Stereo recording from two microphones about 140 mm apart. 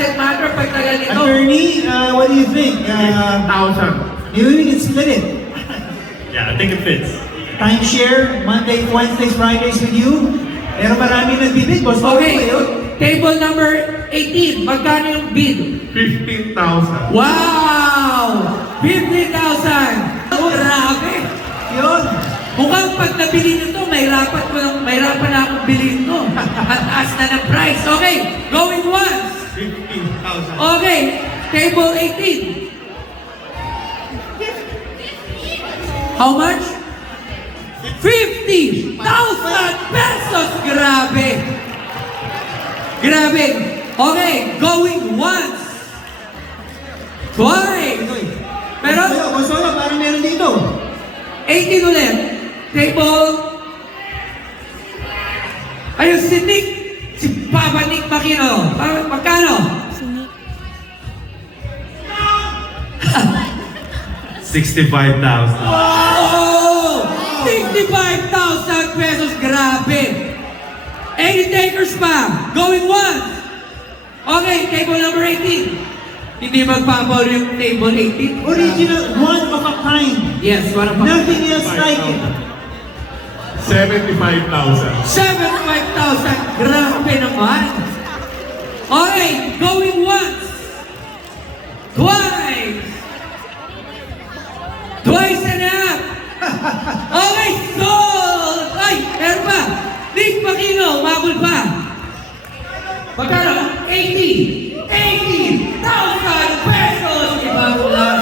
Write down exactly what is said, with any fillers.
matter pag naganito. Attorney, uh, what do you think? Uh, Thousand. You can split it. Yeah, I think it fits. Timeshare, Monday, Wednesdays, Fridays with you. Pero marami nagbibid. Okay, table number eighteen. Magkano yung bid? fifteen thousand. Wow! fifty thousand! Oh, grabe! Yun! Mukhang pag nabili nito, may rapat ko lang, may rapat na akong bilhin to. At taas na ng price. Okay, going once! fifteen thousand. Okay, table eighteen. How much? fifty thousand pesos! Grabe! Grabe! Okay, going once! Twice! Pero... Gusto ko, parang meron dito. eighteen ulit. Table... Ayun, si Nick! Si Papa Nick Makino. Magkano? Si Nick. sixty-five thousand. Oh! sixty-five thousand pesos! Grabe! eighty takers pa! Going once! Okay, table number eighteen. Hindi magpapawal yung table eighteen. Original, one of a kind. Yes, one of a kind. Nothing else like it. seventy-five thousand. seventy-five thousand! Grabe naman! Okay, going once! Twice! Twice and a half! Okay, sold! Ay, meron pa! Nick Makino, mabul pa! Magkano? eighty! eighty thousand pesos! Iba mo lang!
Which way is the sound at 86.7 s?
10° left (ahead or behind).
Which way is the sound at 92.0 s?
10° left (ahead or behind).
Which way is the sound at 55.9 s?
5° left (ahead or behind).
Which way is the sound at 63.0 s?
5° left (ahead or behind).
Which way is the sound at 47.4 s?
5° left (ahead or behind).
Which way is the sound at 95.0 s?
5° left (ahead or behind).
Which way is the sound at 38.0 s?
5° left (ahead or behind).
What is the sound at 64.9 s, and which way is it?
A man's voice, 5° left (ahead or behind).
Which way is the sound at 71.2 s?
Centre (ahead or behind).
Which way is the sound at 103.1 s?
25° left (ahead or behind).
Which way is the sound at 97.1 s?
10° left (ahead or behind).